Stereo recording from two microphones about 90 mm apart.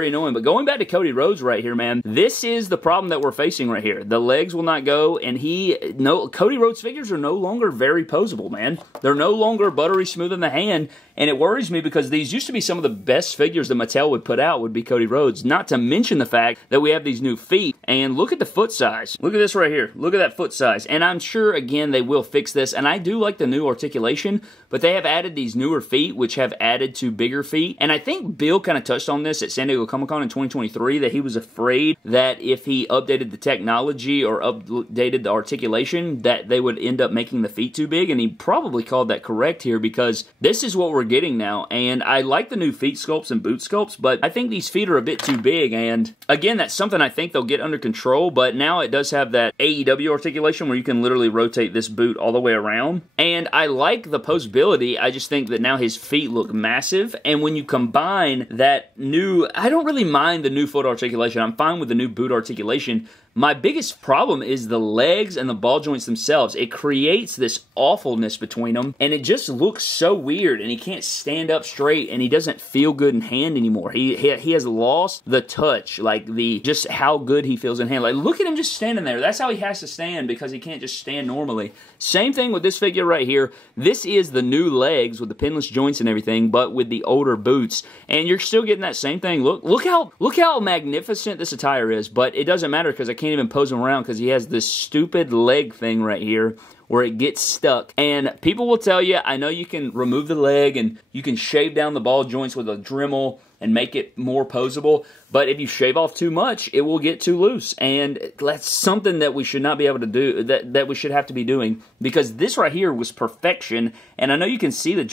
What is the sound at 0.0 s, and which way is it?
Speech, 20° left (ahead or behind).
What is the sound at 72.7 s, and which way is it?
Speech, 30° left (ahead or behind).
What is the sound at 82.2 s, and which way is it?
Speech, 25° left (ahead or behind).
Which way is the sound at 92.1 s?
15° left (ahead or behind).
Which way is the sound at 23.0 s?
Centre (ahead or behind).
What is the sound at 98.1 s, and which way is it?
Speech, 15° left (ahead or behind).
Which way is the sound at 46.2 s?
5° left (ahead or behind).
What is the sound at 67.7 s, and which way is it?
Speech, centre (ahead or behind).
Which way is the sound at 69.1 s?
25° left (ahead or behind).